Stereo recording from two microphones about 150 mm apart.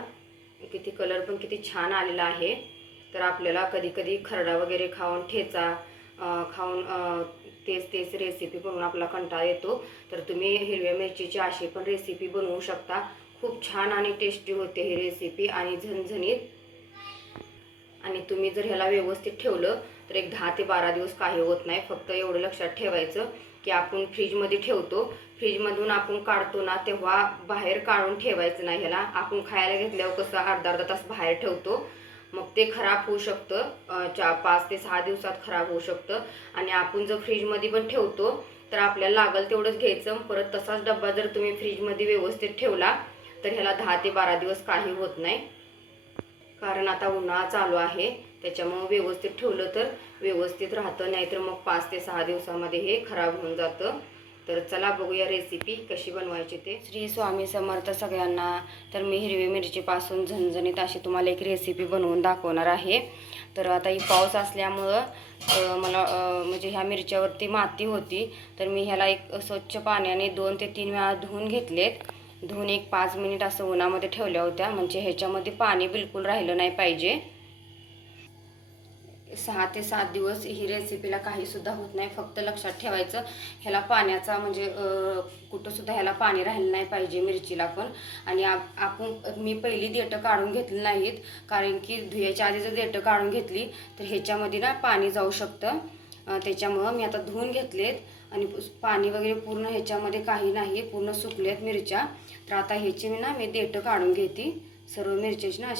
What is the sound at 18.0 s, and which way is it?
A woman's voice, 15° left (ahead or behind).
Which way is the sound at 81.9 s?
45° left (ahead or behind).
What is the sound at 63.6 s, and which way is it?
A woman's voice, 5° right (ahead or behind).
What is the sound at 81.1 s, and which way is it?
A woman's voice, 25° left (ahead or behind).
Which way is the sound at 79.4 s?
50° left (ahead or behind).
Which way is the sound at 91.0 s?
45° left (ahead or behind).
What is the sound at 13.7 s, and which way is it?
A woman's voice, 10° left (ahead or behind).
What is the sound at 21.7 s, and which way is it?
Speech, 10° left (ahead or behind).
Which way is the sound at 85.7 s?
50° left (ahead or behind).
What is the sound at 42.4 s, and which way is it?
Speech, 15° left (ahead or behind).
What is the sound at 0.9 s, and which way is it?
A woman's voice, 10° left (ahead or behind).